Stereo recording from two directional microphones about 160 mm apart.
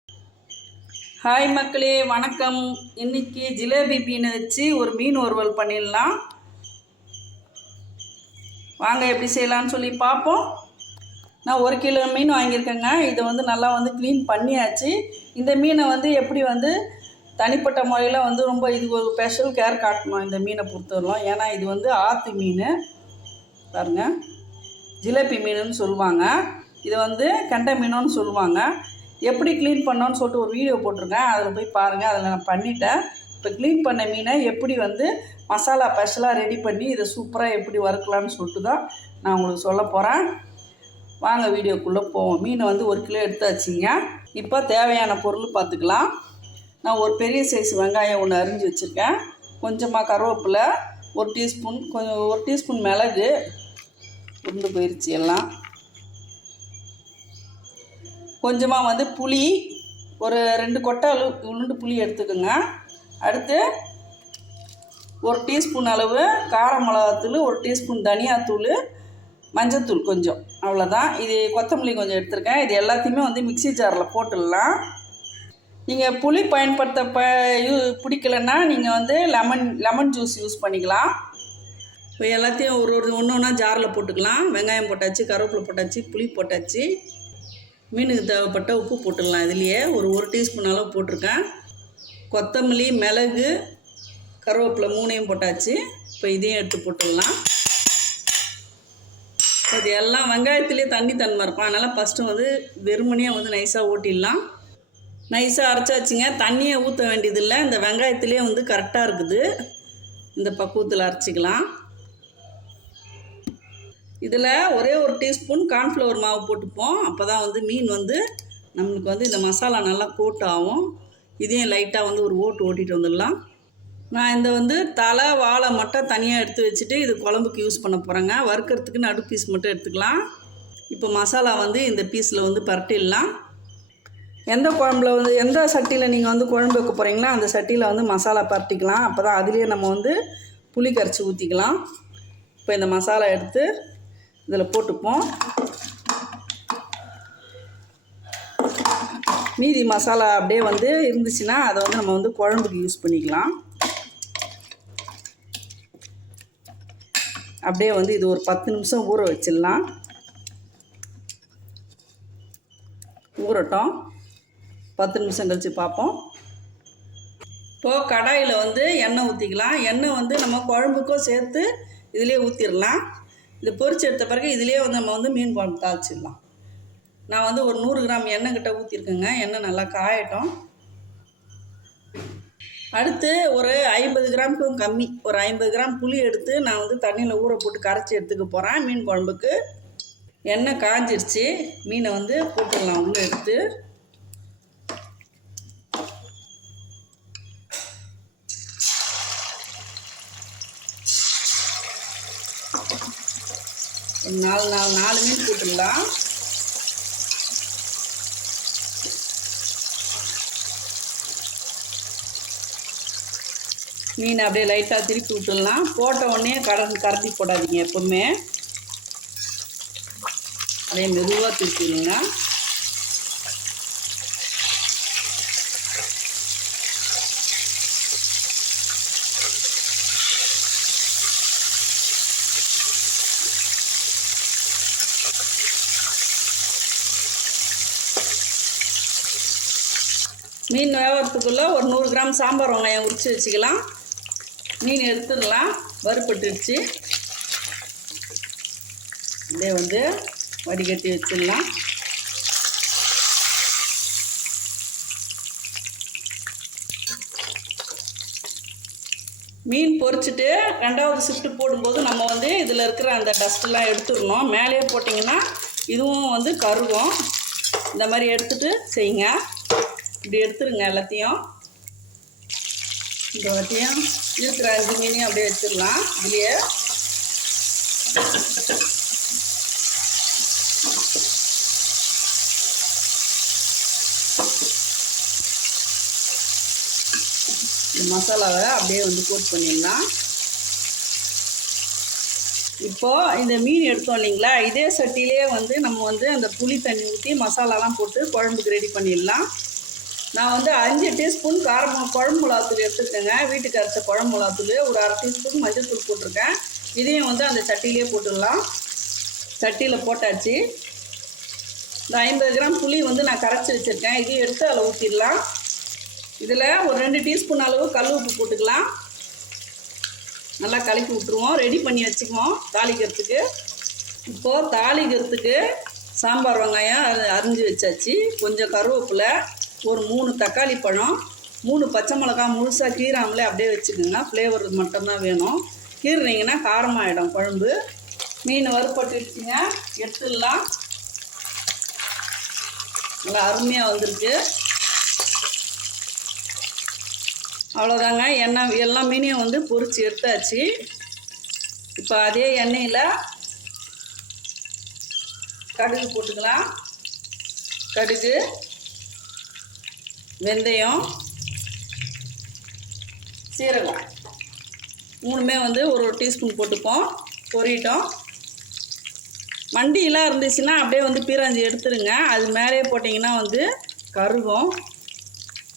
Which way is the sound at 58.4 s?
Centre (ahead or behind).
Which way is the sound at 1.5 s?
Centre (ahead or behind).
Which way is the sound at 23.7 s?
5° right (ahead or behind).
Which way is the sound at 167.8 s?
55° right (ahead or behind).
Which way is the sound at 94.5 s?
70° right (ahead or behind).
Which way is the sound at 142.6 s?
10° right (ahead or behind).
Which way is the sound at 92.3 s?
65° right (ahead or behind).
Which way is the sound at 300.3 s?
60° right (ahead or behind).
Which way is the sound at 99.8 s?
70° right (ahead or behind).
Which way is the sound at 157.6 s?
20° right (ahead or behind).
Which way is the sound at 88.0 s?
65° right (ahead or behind).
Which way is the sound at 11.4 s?
5° right (ahead or behind).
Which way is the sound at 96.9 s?
90° right.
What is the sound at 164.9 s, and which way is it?
Speech, 20° right (ahead or behind).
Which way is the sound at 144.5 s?
15° right (ahead or behind).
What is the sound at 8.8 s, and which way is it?
Speech, centre (ahead or behind).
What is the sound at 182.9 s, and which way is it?
A woman's voice, 55° right (ahead or behind).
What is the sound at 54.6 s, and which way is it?
A woman's voice, centre (ahead or behind).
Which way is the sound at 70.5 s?
Centre (ahead or behind).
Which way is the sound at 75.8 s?
Centre (ahead or behind).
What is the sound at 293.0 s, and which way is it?
Speech, 50° right (ahead or behind).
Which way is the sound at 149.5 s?
20° right (ahead or behind).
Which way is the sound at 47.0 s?
Centre (ahead or behind).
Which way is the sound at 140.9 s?
25° right (ahead or behind).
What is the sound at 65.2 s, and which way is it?
A woman's voice, centre (ahead or behind).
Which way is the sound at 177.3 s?
65° right (ahead or behind).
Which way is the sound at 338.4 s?
50° right (ahead or behind).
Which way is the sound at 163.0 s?
15° right (ahead or behind).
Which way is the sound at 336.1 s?
55° right (ahead or behind).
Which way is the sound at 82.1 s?
65° right (ahead or behind).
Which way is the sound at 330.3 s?
60° right (ahead or behind).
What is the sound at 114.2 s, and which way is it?
Speech, 75° right (ahead or behind).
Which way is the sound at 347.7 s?
60° right (ahead or behind).